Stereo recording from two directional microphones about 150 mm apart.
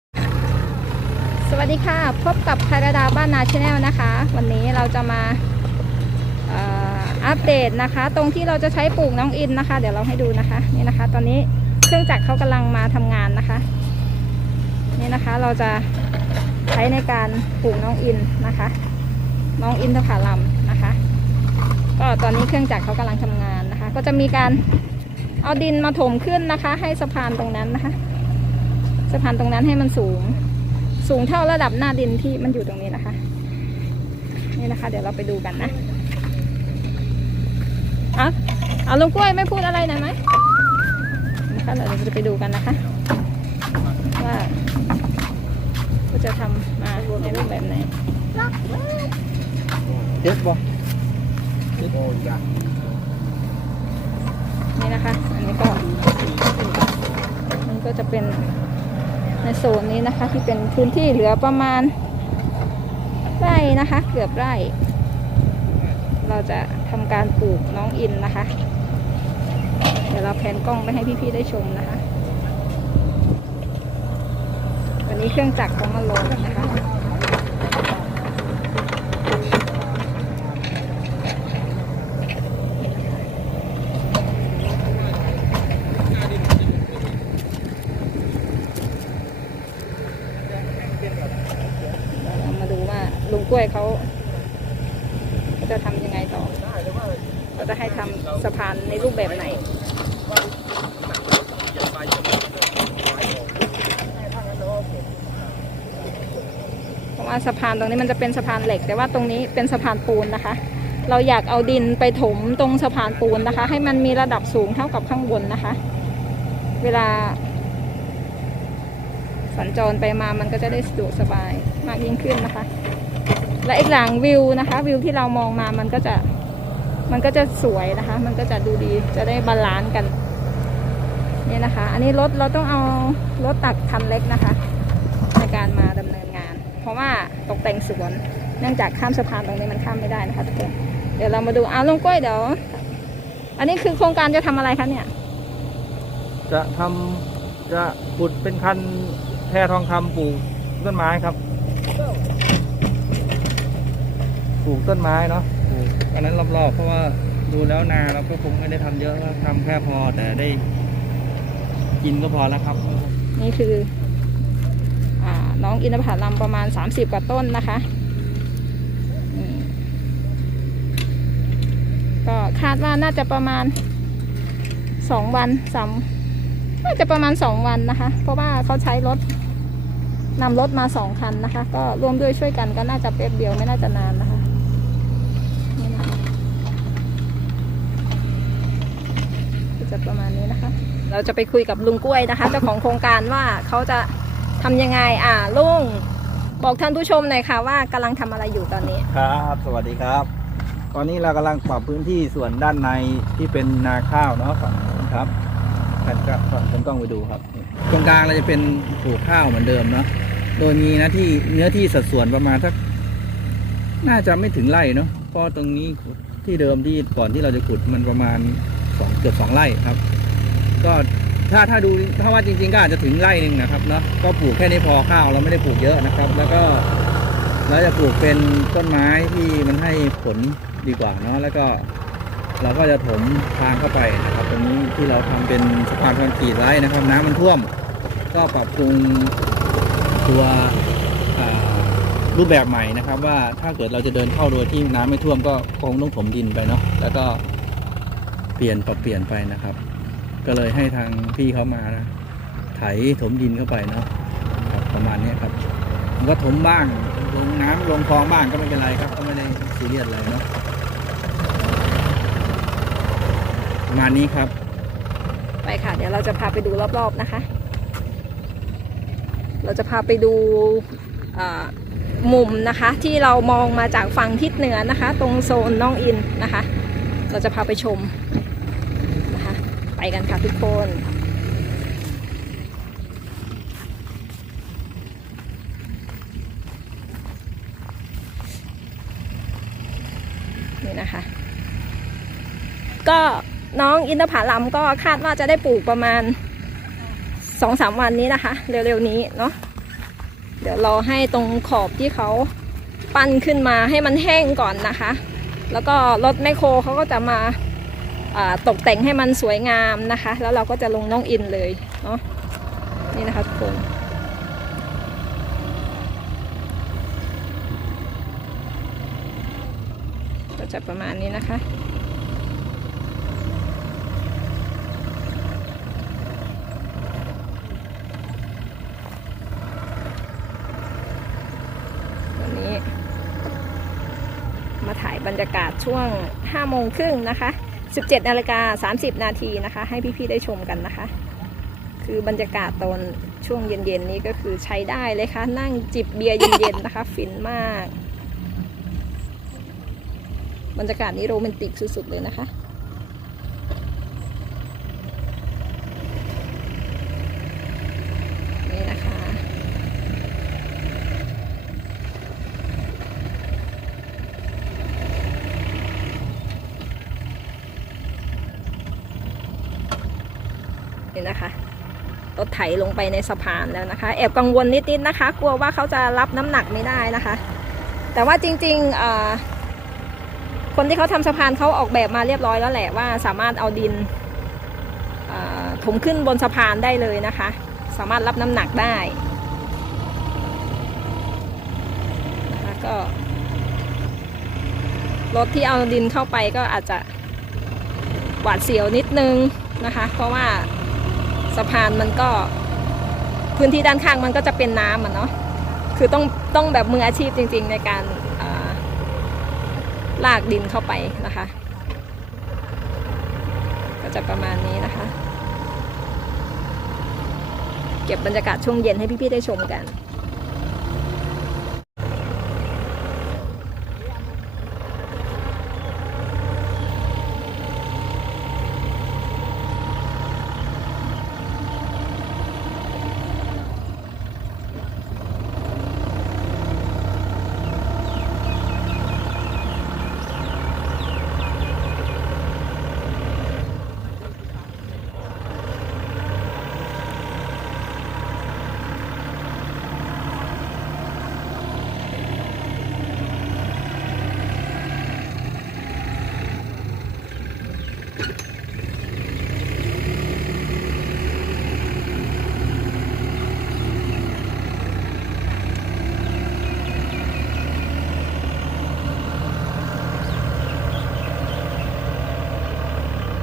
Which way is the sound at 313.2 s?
10° right (ahead or behind).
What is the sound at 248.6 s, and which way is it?
Speech, 70° left (ahead or behind).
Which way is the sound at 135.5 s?
10° right (ahead or behind).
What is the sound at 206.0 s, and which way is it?
Speech, 20° left (ahead or behind).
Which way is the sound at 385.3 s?
10° right (ahead or behind).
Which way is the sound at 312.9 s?
25° right (ahead or behind).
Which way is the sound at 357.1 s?
75° right (ahead or behind).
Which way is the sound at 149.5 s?
5° left (ahead or behind).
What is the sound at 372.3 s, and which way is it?
Speech, 5° right (ahead or behind).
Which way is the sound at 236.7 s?
90° left.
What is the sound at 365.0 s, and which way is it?
Vehicle, 90° right.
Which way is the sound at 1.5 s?
5° left (ahead or behind).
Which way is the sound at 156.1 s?
75° right (ahead or behind).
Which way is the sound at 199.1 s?
10° left (ahead or behind).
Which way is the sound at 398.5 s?
Centre (ahead or behind).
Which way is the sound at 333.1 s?
25° left (ahead or behind).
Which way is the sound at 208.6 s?
45° left (ahead or behind).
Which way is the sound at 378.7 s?
20° right (ahead or behind).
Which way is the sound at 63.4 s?
Centre (ahead or behind).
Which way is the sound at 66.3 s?
5° right (ahead or behind).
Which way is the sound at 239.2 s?
20° left (ahead or behind).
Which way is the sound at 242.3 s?
60° left (ahead or behind).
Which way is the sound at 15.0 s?
Centre (ahead or behind).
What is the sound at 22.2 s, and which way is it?
Speech, 25° left (ahead or behind).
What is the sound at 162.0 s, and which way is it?
Speech, 60° right (ahead or behind).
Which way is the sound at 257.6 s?
65° left (ahead or behind).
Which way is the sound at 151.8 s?
55° left (ahead or behind).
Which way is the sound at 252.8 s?
75° left (ahead or behind).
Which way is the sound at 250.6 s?
75° left (ahead or behind).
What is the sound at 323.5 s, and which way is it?
Vehicle, 25° right (ahead or behind).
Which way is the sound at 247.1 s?
35° left (ahead or behind).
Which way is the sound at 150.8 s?
10° right (ahead or behind).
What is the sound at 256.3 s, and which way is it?
Speech, 80° left.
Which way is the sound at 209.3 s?
85° left.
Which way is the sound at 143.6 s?
Centre (ahead or behind).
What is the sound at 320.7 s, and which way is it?
Speech, 5° right (ahead or behind).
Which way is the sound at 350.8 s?
20° right (ahead or behind).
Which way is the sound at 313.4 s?
20° right (ahead or behind).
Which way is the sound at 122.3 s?
50° left (ahead or behind).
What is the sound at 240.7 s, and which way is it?
Vehicle, 40° left (ahead or behind).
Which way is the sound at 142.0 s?
Centre (ahead or behind).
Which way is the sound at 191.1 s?
10° right (ahead or behind).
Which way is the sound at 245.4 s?
35° left (ahead or behind).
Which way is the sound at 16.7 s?
15° right (ahead or behind).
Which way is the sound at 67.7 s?
Centre (ahead or behind).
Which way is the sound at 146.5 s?
15° right (ahead or behind).